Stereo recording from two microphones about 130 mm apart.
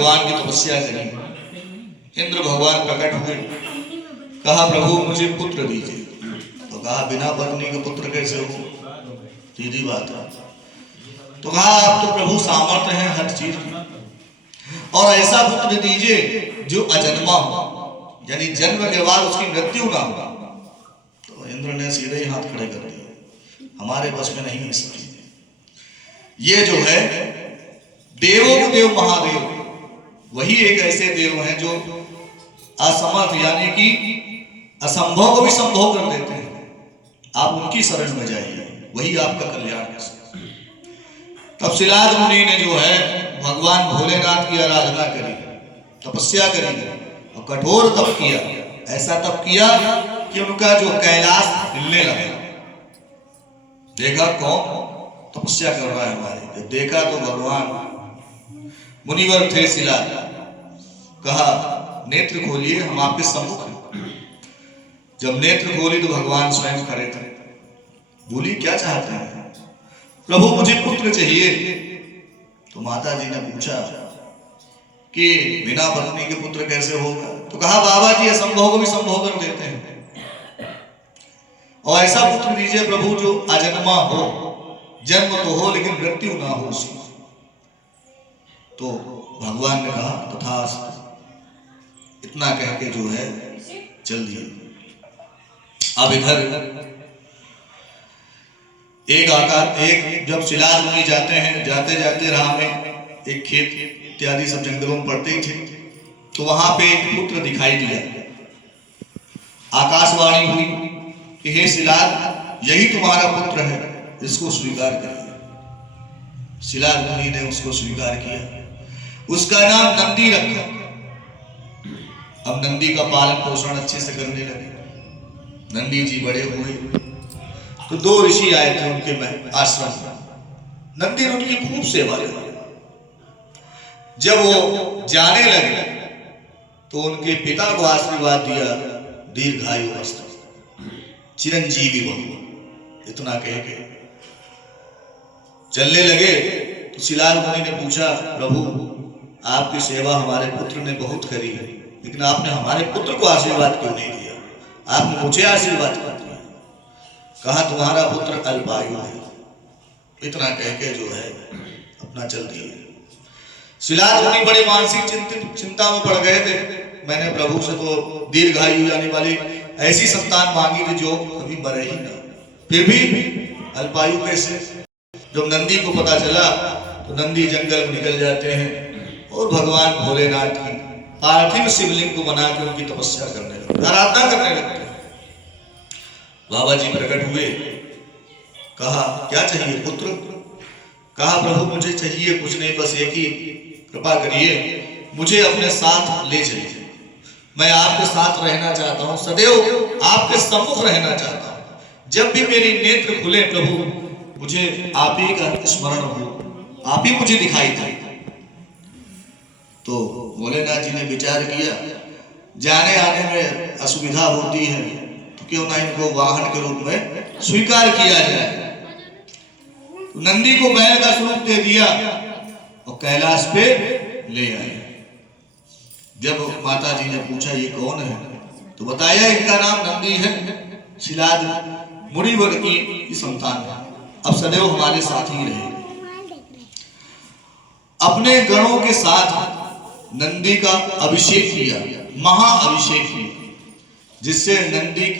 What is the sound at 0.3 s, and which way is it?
Speech, 60° right (ahead or behind).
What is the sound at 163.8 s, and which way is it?
A man's voice, 55° right (ahead or behind).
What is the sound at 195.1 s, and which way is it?
A man's voice, 55° right (ahead or behind).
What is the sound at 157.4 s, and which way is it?
A man's voice, 55° right (ahead or behind).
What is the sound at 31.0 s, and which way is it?
A man's voice, centre (ahead or behind).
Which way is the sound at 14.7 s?
65° right (ahead or behind).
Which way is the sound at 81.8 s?
55° right (ahead or behind).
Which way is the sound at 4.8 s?
60° right (ahead or behind).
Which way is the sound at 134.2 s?
55° right (ahead or behind).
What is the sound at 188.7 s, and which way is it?
A man's voice, 55° right (ahead or behind).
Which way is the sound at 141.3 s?
55° right (ahead or behind).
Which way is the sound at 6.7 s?
65° right (ahead or behind).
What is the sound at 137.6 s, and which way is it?
A man's voice, 55° right (ahead or behind).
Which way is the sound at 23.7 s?
65° right (ahead or behind).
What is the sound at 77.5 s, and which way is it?
A man's voice, 55° right (ahead or behind).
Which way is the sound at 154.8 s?
55° right (ahead or behind).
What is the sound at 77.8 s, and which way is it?
Music, 55° right (ahead or behind).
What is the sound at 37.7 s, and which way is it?
A man's voice, 50° right (ahead or behind).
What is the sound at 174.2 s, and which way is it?
A man's voice, 60° right (ahead or behind).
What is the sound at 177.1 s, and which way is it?
A man's voice, 55° right (ahead or behind).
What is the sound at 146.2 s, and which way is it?
A man's voice, 55° right (ahead or behind).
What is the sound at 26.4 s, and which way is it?
A man's voice, 65° right (ahead or behind).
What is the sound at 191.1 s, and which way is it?
Mantra, 55° right (ahead or behind).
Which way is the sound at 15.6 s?
65° right (ahead or behind).